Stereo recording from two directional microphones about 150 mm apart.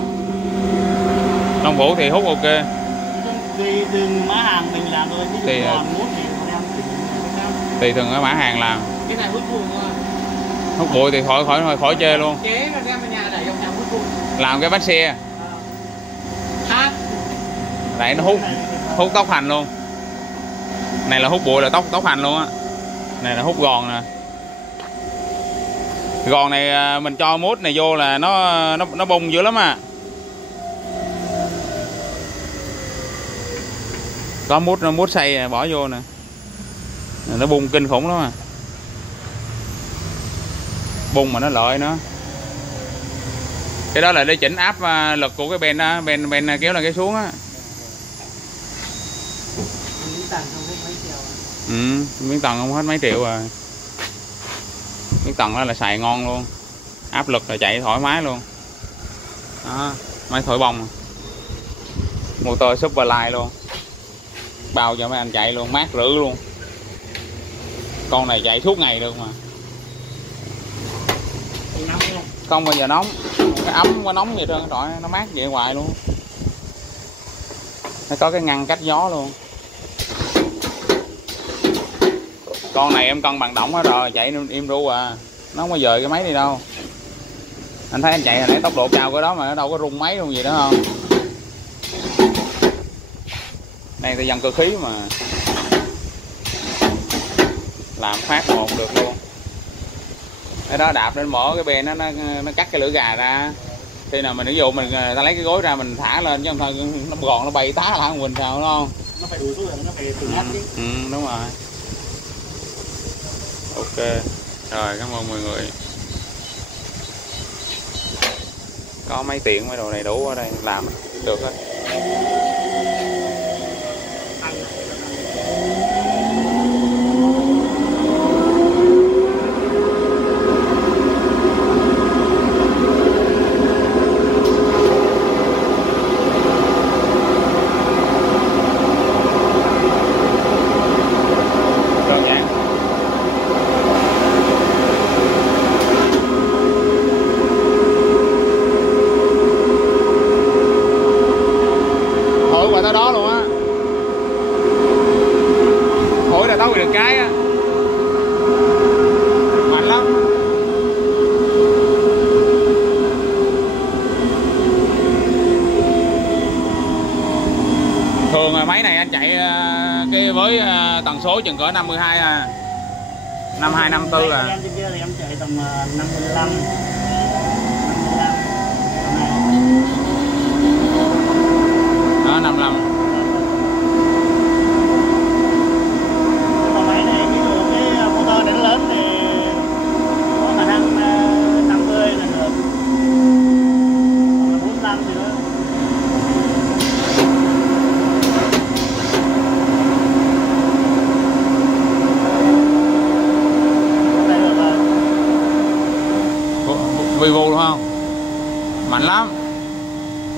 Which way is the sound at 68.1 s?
30° left (ahead or behind).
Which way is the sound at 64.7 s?
25° left (ahead or behind).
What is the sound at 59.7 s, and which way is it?
Speech, 5° right (ahead or behind).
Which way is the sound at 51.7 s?
Centre (ahead or behind).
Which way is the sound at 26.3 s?
Centre (ahead or behind).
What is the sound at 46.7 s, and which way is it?
Speech, 5° left (ahead or behind).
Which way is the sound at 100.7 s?
25° left (ahead or behind).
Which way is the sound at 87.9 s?
15° left (ahead or behind).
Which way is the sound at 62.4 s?
10° left (ahead or behind).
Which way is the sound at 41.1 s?
10° left (ahead or behind).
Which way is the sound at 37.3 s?
15° right (ahead or behind).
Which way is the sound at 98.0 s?
15° left (ahead or behind).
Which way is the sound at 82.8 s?
10° left (ahead or behind).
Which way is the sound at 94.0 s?
20° left (ahead or behind).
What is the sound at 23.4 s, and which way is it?
Speech, 15° right (ahead or behind).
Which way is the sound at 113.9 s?
5° left (ahead or behind).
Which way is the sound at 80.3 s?
20° right (ahead or behind).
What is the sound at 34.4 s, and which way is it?
Speech, 10° right (ahead or behind).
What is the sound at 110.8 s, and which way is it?
Speech, 5° left (ahead or behind).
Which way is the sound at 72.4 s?
25° left (ahead or behind).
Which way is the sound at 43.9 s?
10° left (ahead or behind).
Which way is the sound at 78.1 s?
20° left (ahead or behind).